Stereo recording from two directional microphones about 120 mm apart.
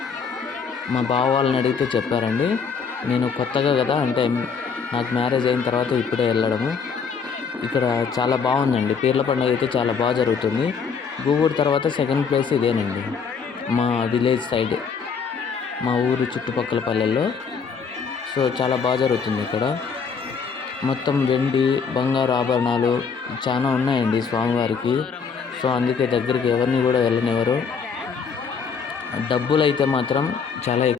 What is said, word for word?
మా బావ వాళ్ళని అడిగితే చెప్పారండి. నేను కొత్తగా కదా, అంటే నాకు మ్యారేజ్ అయిన తర్వాత ఇప్పుడే వెళ్ళడము. ఇక్కడ చాలా బాగుందండి. పీర్ల పండుగ అయితే చాలా బాగా జరుగుతుంది. గూగూరు తర్వాత సెకండ్ ప్లేస్ ఇదేనండి, మా విలేజ్ సైడ్, మా ఊరు చుట్టుపక్కల పల్లెల్లో. సో చాలా బాగా జరుగుతుంది ఇక్కడ. మొత్తం వెండి బంగారు ఆభరణాలు చాలా ఉన్నాయండి స్వామివారికి. సో అందుకే దగ్గరికి ఎవరిని కూడా వెళ్ళనివ్వరు. డబ్బులు అయితే మాత్రం చాలా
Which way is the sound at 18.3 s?
40° left (ahead or behind).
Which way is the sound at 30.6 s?
65° left (ahead or behind).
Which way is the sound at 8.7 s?
55° left (ahead or behind).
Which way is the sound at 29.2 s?
45° left (ahead or behind).